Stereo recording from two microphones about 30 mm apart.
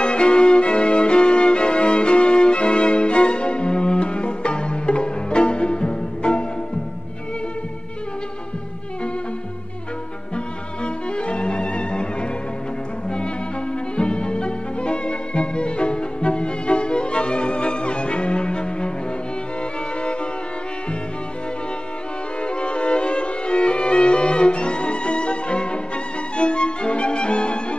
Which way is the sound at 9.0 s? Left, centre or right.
Left.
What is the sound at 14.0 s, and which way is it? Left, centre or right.
Music, left.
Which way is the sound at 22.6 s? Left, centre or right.
Left.